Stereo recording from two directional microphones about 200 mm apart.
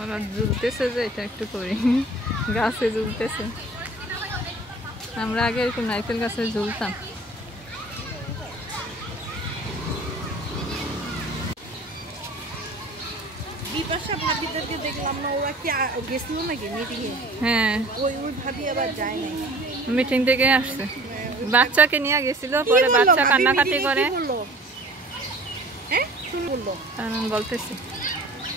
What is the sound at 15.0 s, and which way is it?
Speech, 45° right (ahead or behind).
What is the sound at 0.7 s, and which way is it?
Speech, centre (ahead or behind).